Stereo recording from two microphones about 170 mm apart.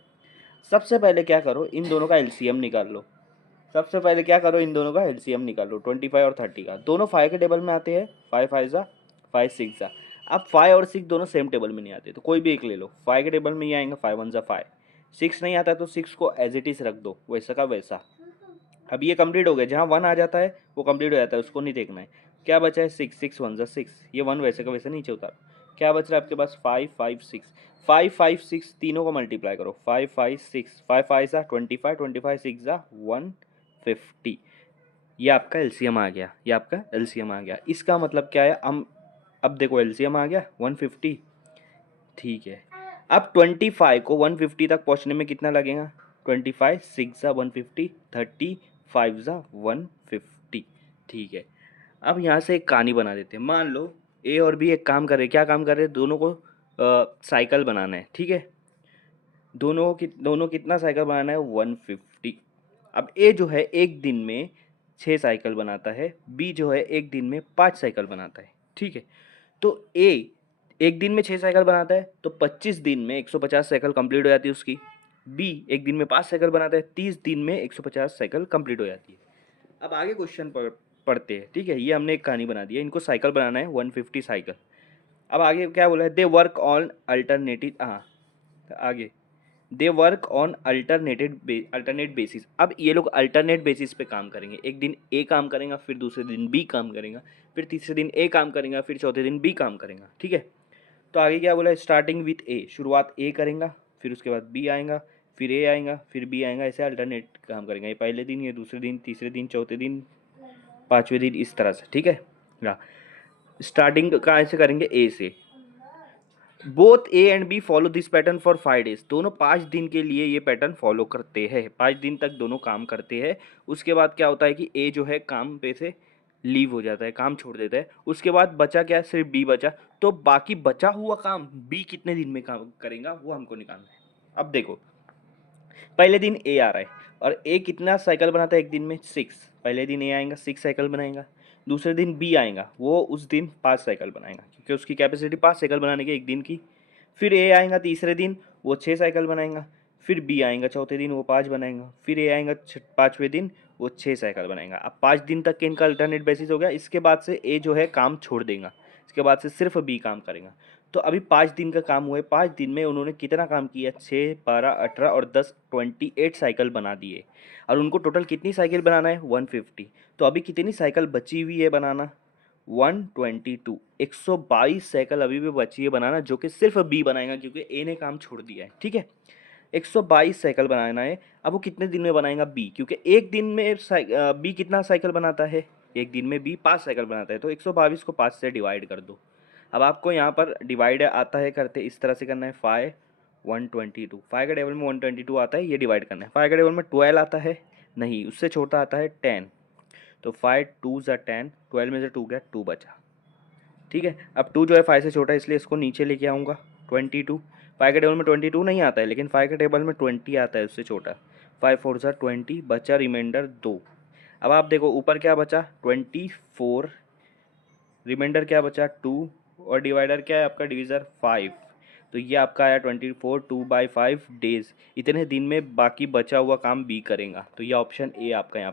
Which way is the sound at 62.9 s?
60° left (ahead or behind).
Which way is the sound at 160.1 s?
45° left (ahead or behind).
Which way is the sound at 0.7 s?
30° left (ahead or behind).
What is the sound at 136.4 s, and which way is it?
Speech, 50° left (ahead or behind).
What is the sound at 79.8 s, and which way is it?
Speech, 80° left.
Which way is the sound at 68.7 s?
80° left.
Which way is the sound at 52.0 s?
75° left (ahead or behind).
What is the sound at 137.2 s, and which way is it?
Speech, 40° left (ahead or behind).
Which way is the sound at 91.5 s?
55° left (ahead or behind).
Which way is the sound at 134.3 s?
50° left (ahead or behind).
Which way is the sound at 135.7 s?
45° left (ahead or behind).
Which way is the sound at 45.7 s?
45° left (ahead or behind).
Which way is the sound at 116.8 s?
50° left (ahead or behind).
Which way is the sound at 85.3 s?
45° left (ahead or behind).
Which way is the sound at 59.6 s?
45° left (ahead or behind).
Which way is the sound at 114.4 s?
60° left (ahead or behind).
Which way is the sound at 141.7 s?
40° left (ahead or behind).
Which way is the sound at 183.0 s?
50° left (ahead or behind).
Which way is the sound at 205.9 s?
55° left (ahead or behind).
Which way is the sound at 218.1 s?
60° left (ahead or behind).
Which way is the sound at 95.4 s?
50° left (ahead or behind).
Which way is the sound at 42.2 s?
45° left (ahead or behind).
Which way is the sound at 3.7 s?
20° left (ahead or behind).